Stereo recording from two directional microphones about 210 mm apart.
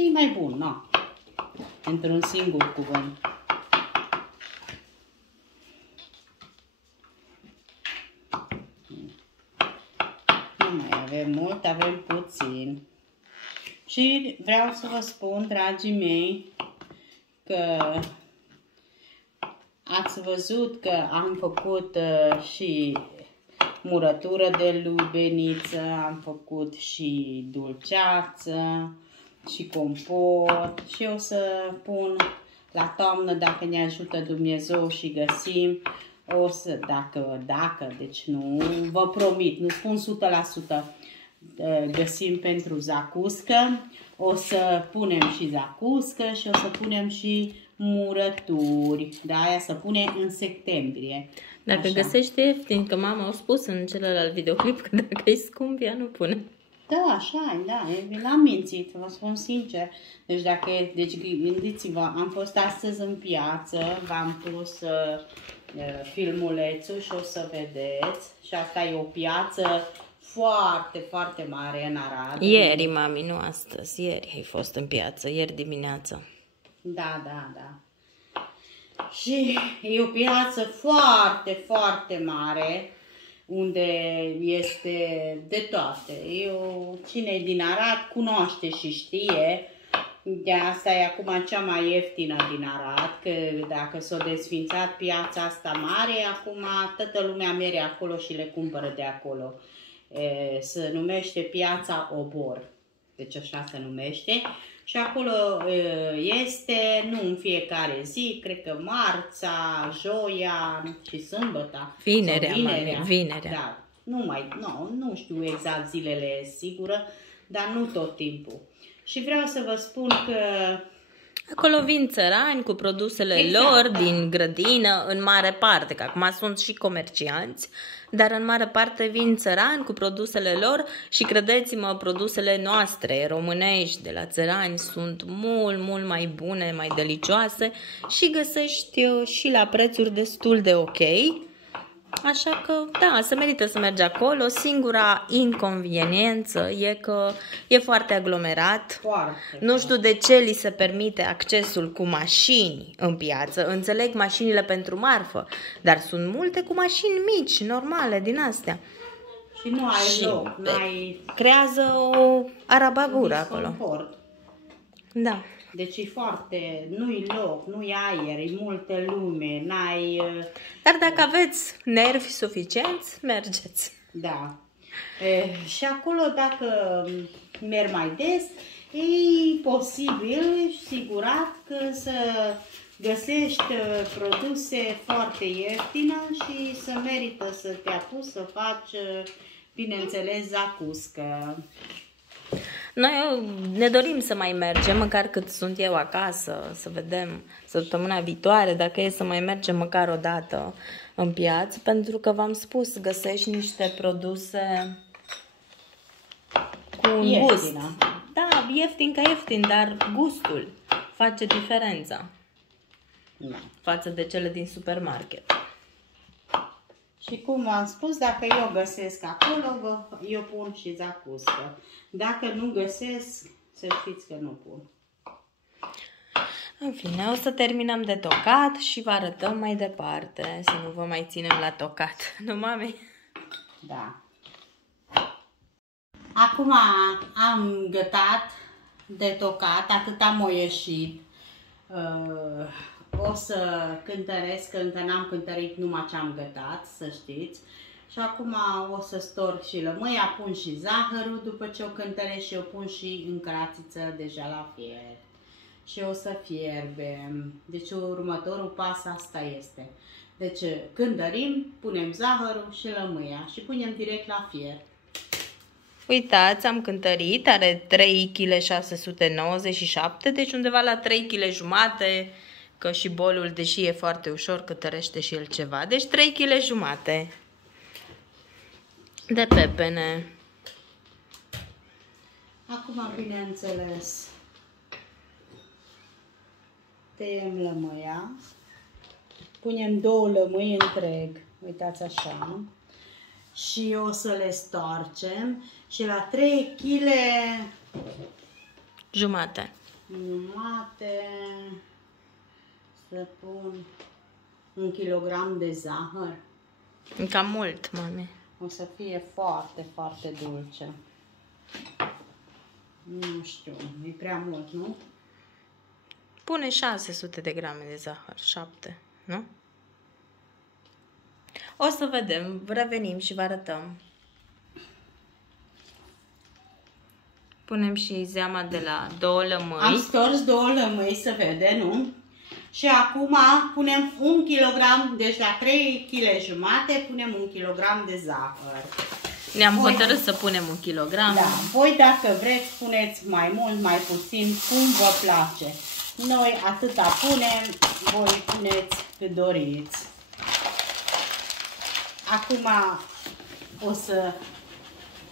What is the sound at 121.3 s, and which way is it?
A woman's voice, 20° right (ahead or behind).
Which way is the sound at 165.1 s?
15° right (ahead or behind).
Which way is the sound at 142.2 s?
25° right (ahead or behind).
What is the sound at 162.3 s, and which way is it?
Speech, 20° right (ahead or behind).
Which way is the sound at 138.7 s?
35° right (ahead or behind).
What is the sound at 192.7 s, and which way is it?
A woman's voice, 10° right (ahead or behind).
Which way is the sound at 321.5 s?
10° right (ahead or behind).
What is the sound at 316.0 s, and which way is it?
Speech, 10° right (ahead or behind).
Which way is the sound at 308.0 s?
15° right (ahead or behind).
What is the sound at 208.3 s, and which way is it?
Speech, 15° left (ahead or behind).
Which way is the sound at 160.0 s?
30° right (ahead or behind).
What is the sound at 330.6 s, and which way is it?
Speech, 30° right (ahead or behind).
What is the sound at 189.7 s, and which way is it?
A woman's voice, 10° right (ahead or behind).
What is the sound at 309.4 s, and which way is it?
Speech, 25° right (ahead or behind).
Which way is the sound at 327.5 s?
5° right (ahead or behind).